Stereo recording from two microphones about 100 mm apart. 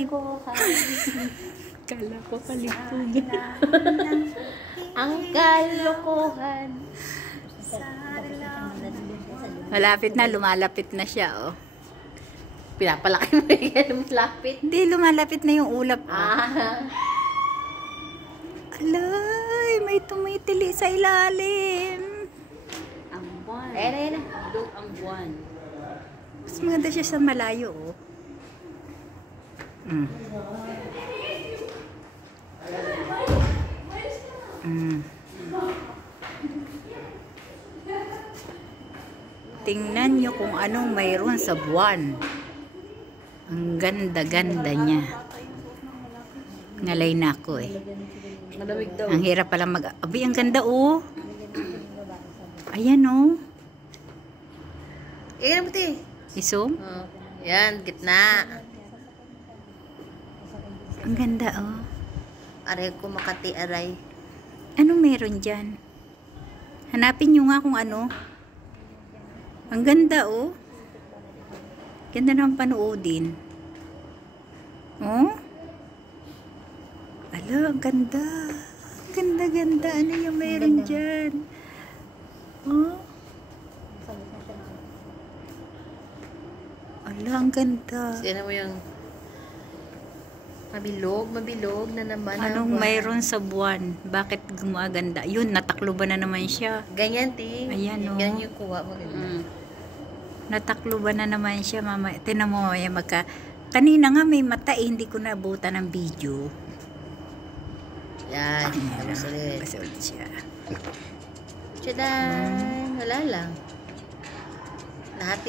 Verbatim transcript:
Kala ko kaligtugan. Ang kalokohan. Malapit na, lumalapit na siya, oh. Pinapalaki mo yung lumalapit? Hindi, lumalapit na yung ulap. Ah. Alay, may tumitili sa ilalim. Ang buwan. Ayan, ayan. Look, ang buwan. Mas maganda siya sa malayo, oh. Mm. Mm. Tingnan nyo kung anong mayroon sa buwan. Ang ganda-ganda niya. Ngalay na ako eh. Ang hirap pala mag... Abi, ang ganda oh. Ayan oh. Ayan mo ti. Isom? Oh. Yan, gitna. Ang ganda oh. Aray ko Makati aray. Anong meron dyan? Hanapin nyo nga kung ano. Ang ganda oh. Ganda ng panoodin. Oh? Ala, ang ganda. Ganda, ganda. Ano yung meron dyan? Oh? Ala, ang ganda. Sino mo yung mabilog, mabilog na naman. Anong mayroon sa buwan? Bakit gumaganda? Yun, natakluban na naman siya. Ganyan, ti. Ayan, oh. Ganyan yung kuha mo. Mm. Natakluban na naman siya, mama. Tinan mo, mamaya magka... Kanina nga may mata eh, hindi ko nabutan ng video. Yan. Tapos ulit. Tapos ulit siya. Tchadan! Wala lang. Lahat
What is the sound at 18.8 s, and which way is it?
A woman's voice, 20° right (ahead or behind).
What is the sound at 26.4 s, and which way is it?
A woman's voice, 20° right (ahead or behind).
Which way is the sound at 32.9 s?
25° right (ahead or behind).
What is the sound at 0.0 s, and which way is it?
A woman's voice, 15° right (ahead or behind).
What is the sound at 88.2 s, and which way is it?
Speech, 35° left (ahead or behind).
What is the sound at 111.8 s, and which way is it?
A woman's voice, 35° left (ahead or behind).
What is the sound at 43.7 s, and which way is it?
A woman's voice, 10° right (ahead or behind).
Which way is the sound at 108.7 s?
Centre (ahead or behind).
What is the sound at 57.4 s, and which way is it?
Speech, 35° left (ahead or behind).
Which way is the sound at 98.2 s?
40° left (ahead or behind).